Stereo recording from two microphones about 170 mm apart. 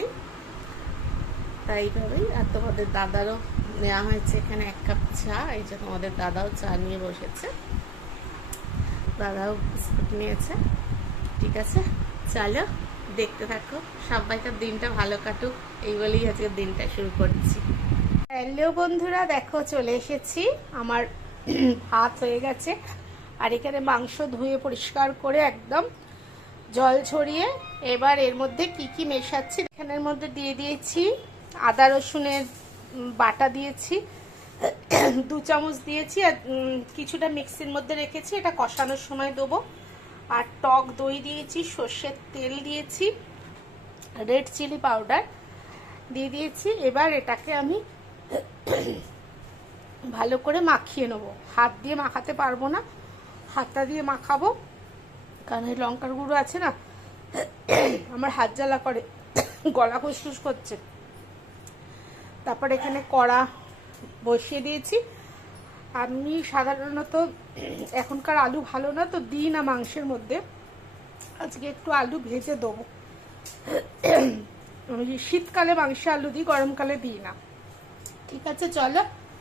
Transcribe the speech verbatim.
তাই এইভাবেই। আর তোমাদের দাদারও নেওয়া হয়েছে এখানে এক কাপ চা, এই যে তোমাদের দাদাও চা নিয়ে বসেছে, দাদাও বিস্কুট নিয়েছে। ঠিক আছে, চলো দেখতে থাকো, সবাইকার দিনটা ভালো কাটুক এই বলেই আজকের দিনটা শুরু করছি। হ্যালো বন্ধুরা, দেখো চলে এসেছি, আমার ভাত হয়ে গেছে আর এখানে মাংস ধুয়ে পরিষ্কার করে একদম জল ছড়িয়ে এবার এর মধ্যে কি কি মেশাচ্ছি এখানের মধ্যে দিয়ে দিয়েছি। আদা রসুনের বাটা দিয়েছি দু চামচ দিয়েছি, আর কিছুটা মিক্সির মধ্যে রেখেছি, এটা কষানোর সময় দেবো। আর টক দই দিয়েছি, সর্ষের তেল দিয়েছি, রেড চিলি পাউডার দিয়ে দিয়েছি। এবার এটাকে আমি ভালো করে মাখিয়ে নেব, হাত দিয়ে মাখাতে পারবো না, হাতটা দিয়ে মাখাবো কারণ এই লঙ্কার গুঁড়ো আছে না, আমার হাত জ্বালা করে, গলা খুসখুস করছে। তারপর এখানে কড়া বসিয়ে দিয়েছি। আমি সাধারণত এখনকার আলু ভালো না তো দিই না মাংসের মধ্যে, আজকে একটু আলু ভেজে দেবো। আমি শীতকালে মাংসে আলু দিই, গরমকালে দিই না। ঠিক আছে, চলো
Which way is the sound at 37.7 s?
Centre (ahead or behind).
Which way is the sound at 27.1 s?
5° right (ahead or behind).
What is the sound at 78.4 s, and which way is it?
A woman's voice, 25° right (ahead or behind).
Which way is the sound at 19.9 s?
5° right (ahead or behind).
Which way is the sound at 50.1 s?
10° right (ahead or behind).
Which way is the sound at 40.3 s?
Centre (ahead or behind).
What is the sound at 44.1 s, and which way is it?
A woman's voice, 5° right (ahead or behind).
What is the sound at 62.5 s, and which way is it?
A woman's voice, 10° right (ahead or behind).